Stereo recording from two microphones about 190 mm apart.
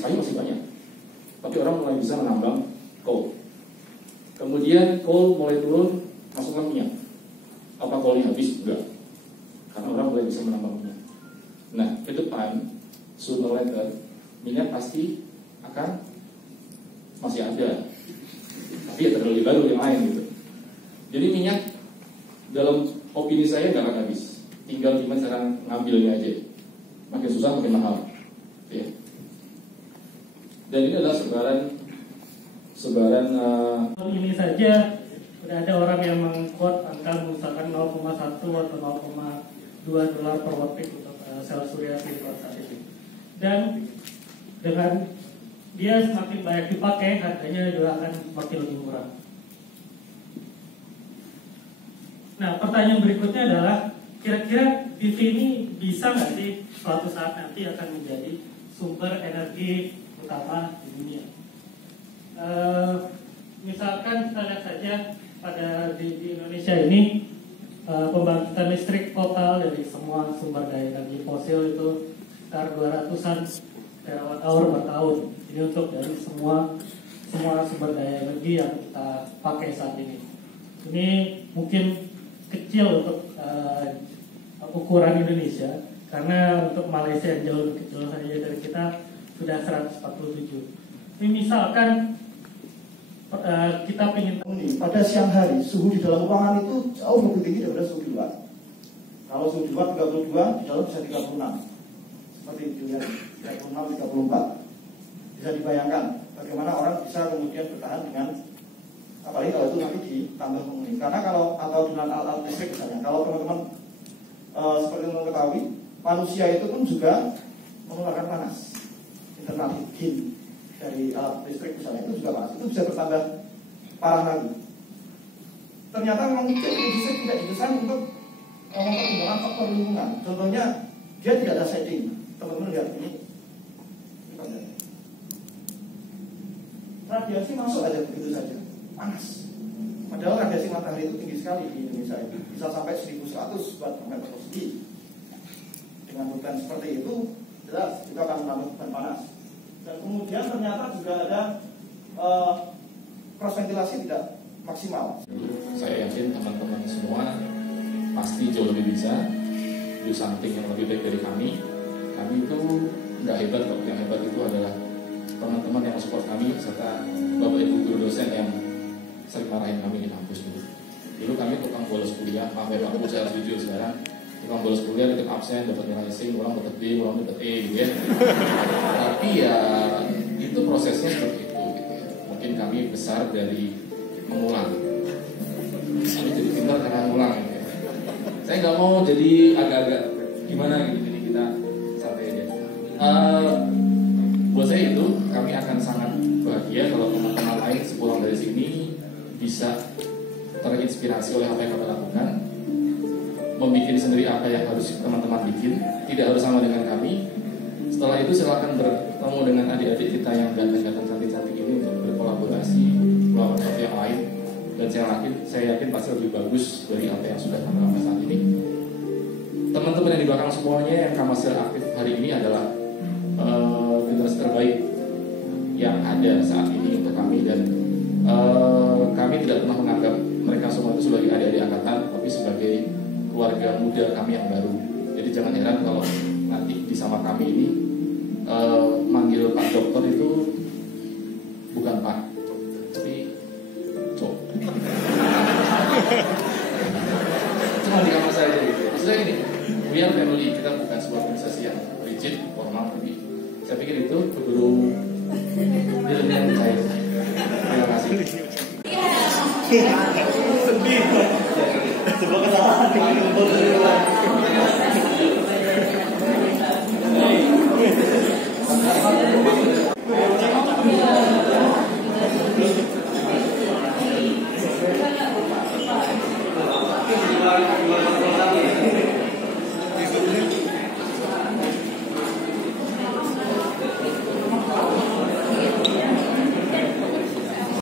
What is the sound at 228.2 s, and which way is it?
Music, 50° left (ahead or behind).